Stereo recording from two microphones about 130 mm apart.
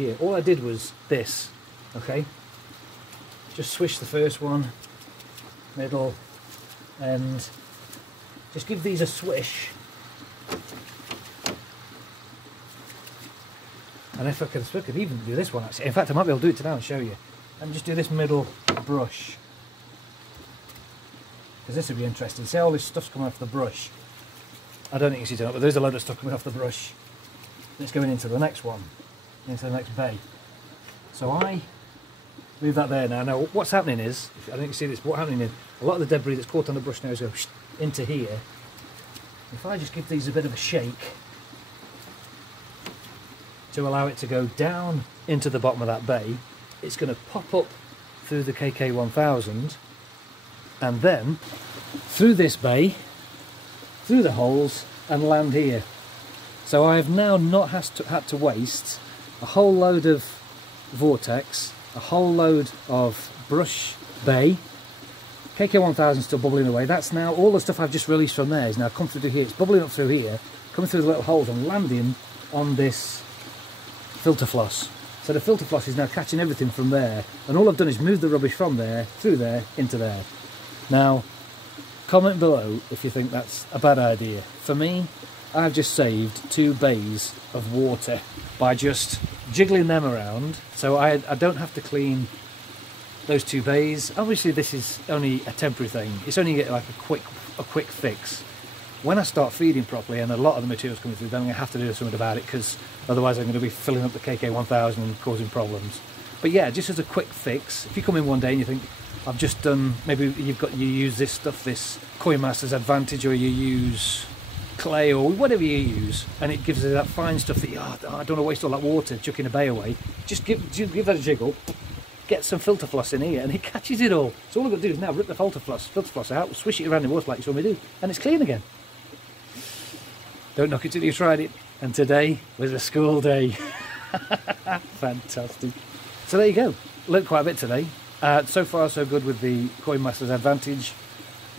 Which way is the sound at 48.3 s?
10° left (ahead or behind).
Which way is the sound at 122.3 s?
10° left (ahead or behind).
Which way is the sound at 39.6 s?
30° right (ahead or behind).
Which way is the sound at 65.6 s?
35° left (ahead or behind).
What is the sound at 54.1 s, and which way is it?
Speech, 30° left (ahead or behind).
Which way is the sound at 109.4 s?
5° left (ahead or behind).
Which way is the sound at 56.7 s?
40° left (ahead or behind).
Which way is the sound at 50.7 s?
20° left (ahead or behind).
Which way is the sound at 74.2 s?
40° left (ahead or behind).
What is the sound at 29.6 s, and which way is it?
Speech, 40° right (ahead or behind).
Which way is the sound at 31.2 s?
35° right (ahead or behind).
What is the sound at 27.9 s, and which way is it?
Speech, 25° right (ahead or behind).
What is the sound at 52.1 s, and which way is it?
Speech, 40° left (ahead or behind).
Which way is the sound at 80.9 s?
45° left (ahead or behind).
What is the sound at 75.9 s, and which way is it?
Speech, 25° left (ahead or behind).